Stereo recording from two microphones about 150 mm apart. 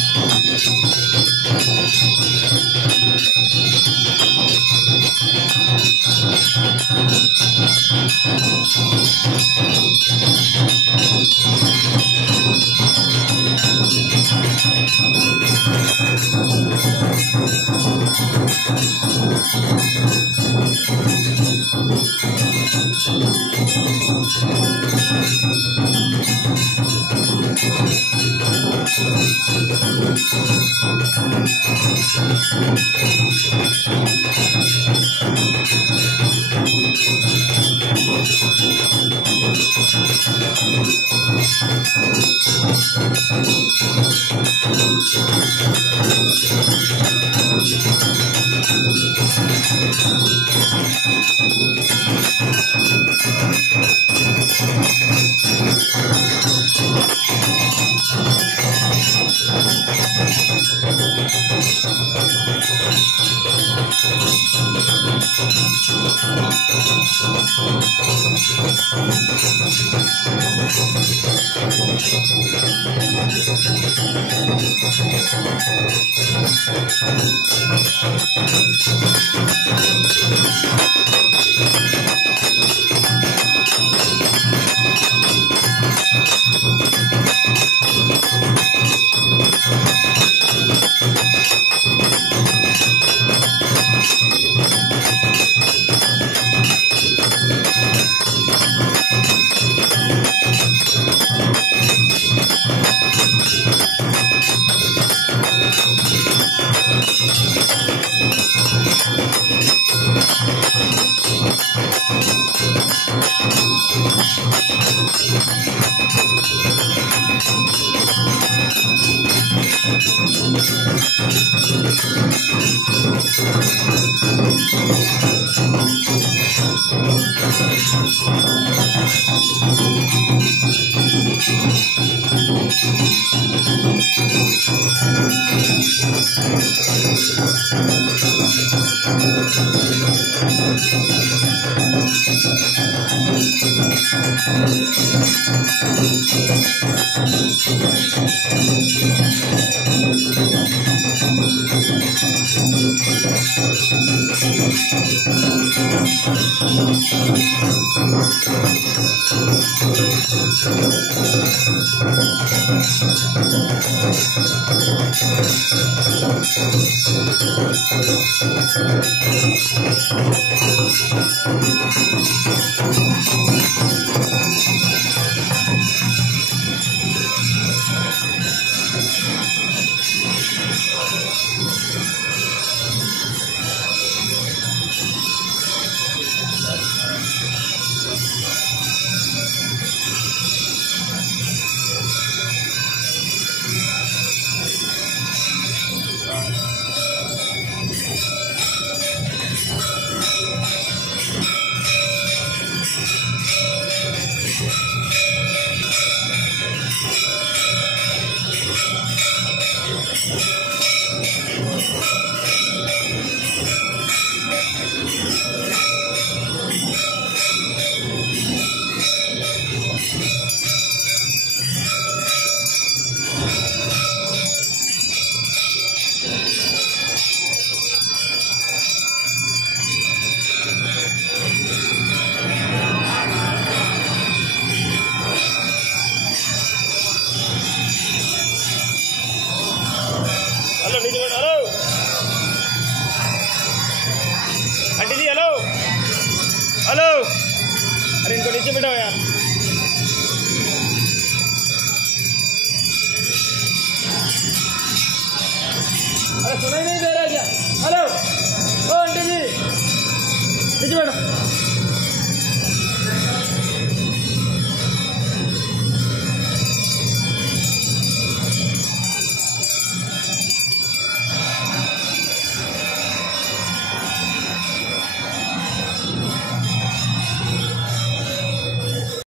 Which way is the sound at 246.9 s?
45° left (ahead or behind).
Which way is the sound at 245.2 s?
45° left (ahead or behind).